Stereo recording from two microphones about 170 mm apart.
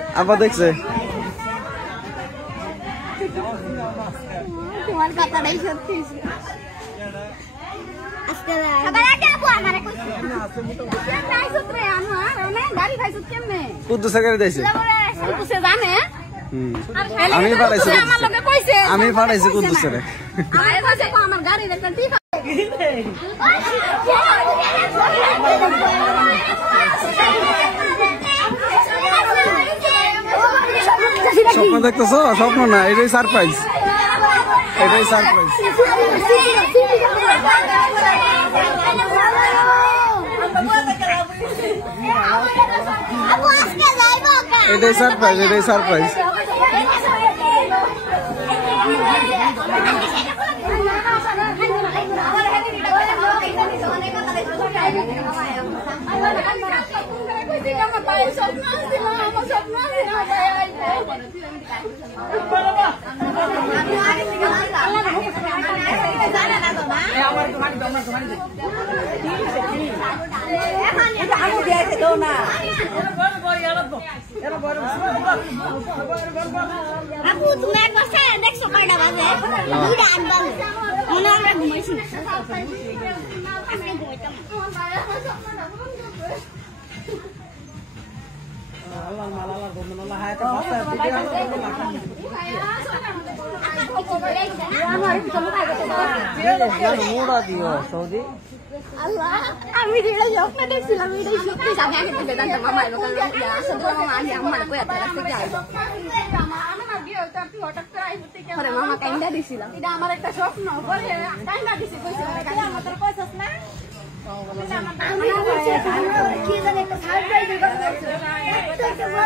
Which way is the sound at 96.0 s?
15° right (ahead or behind).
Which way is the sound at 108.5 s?
15° left (ahead or behind).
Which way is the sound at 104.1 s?
15° left (ahead or behind).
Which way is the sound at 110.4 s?
10° right (ahead or behind).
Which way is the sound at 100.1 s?
25° left (ahead or behind).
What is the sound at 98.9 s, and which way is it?
Speech, 25° right (ahead or behind).